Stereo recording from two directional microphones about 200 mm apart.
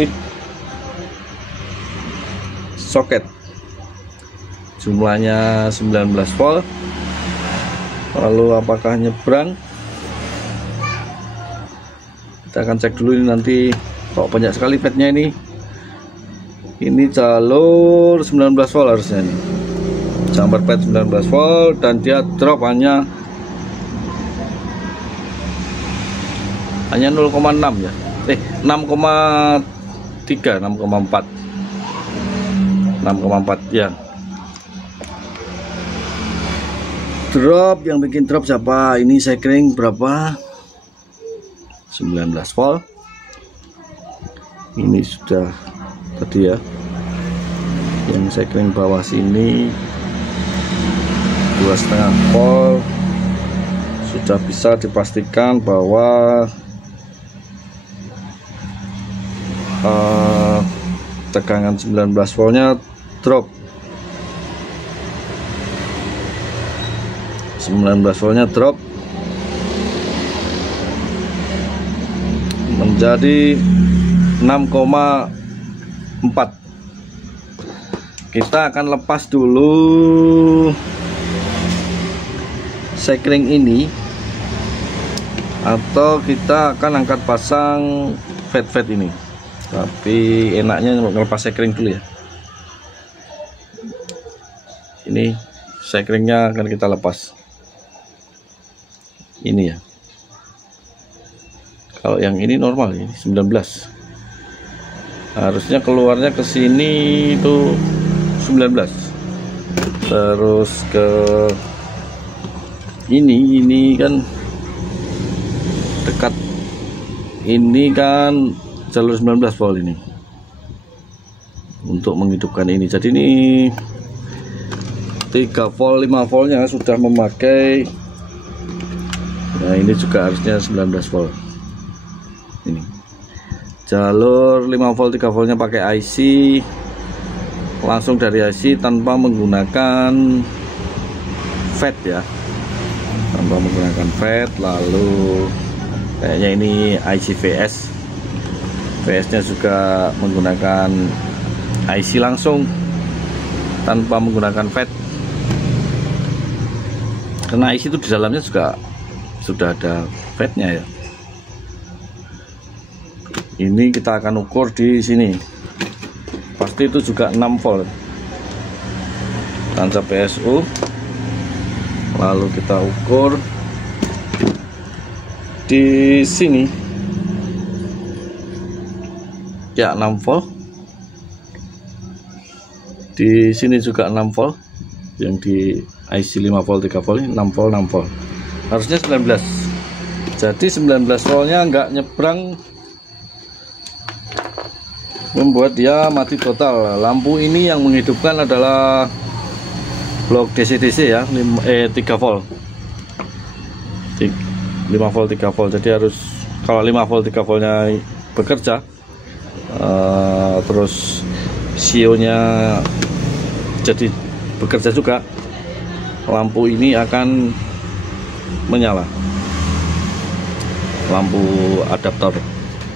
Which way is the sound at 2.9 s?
Centre (ahead or behind).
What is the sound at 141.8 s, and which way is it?
Speech, 10° right (ahead or behind).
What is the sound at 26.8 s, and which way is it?
Speech, 5° right (ahead or behind).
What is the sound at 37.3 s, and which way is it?
Speech, 5° right (ahead or behind).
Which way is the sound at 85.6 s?
Centre (ahead or behind).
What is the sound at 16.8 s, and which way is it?
Speech, 5° right (ahead or behind).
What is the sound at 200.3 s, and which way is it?
Speech, 10° right (ahead or behind).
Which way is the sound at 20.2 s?
Centre (ahead or behind).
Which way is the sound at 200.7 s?
10° right (ahead or behind).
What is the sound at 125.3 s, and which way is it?
Speech, 20° right (ahead or behind).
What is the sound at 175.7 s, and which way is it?
Speech, centre (ahead or behind).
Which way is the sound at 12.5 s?
5° right (ahead or behind).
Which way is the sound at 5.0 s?
Centre (ahead or behind).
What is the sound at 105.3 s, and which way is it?
Speech, 5° right (ahead or behind).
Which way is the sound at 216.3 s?
10° right (ahead or behind).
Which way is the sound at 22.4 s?
5° right (ahead or behind).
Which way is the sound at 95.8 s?
5° right (ahead or behind).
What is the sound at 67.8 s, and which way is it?
Speech, 5° right (ahead or behind).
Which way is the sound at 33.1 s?
5° right (ahead or behind).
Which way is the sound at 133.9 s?
10° right (ahead or behind).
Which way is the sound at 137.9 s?
10° right (ahead or behind).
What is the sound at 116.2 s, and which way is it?
Speech, 5° right (ahead or behind).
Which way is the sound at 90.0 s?
Centre (ahead or behind).